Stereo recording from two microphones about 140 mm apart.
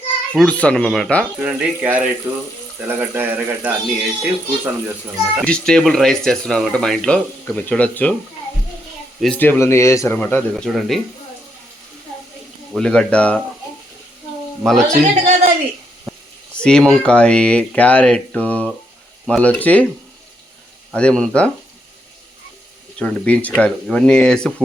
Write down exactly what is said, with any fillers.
Fruits అన్నం అన్నమాట. చూడండి క్యారెట్, తెల్లగడ్డ, ఎర్రగడ్డ అన్ని వేసి ఫ్రూట్స్ అన్నం చేస్తున్నాం అనమాట. వెజిటేబుల్ రైస్ చేస్తున్నాం అనమాట మా ఇంట్లో. ఇక్కడ మీరు చూడొచ్చు వెజిటేబుల్ అన్నీ వేసారనమాట. అది చూడండి ఉల్లిగడ్డ, మళ్ళొచ్చి సీమంకాయ, క్యారెట్, మళ్ళొచ్చి అదే ముందు చూడండి బీన్స్ కాయలు, ఇవన్నీ వేసి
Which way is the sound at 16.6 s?
5° left (ahead or behind).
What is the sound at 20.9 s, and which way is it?
Speech, 5° left (ahead or behind).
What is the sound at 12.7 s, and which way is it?
Speech, 5° left (ahead or behind).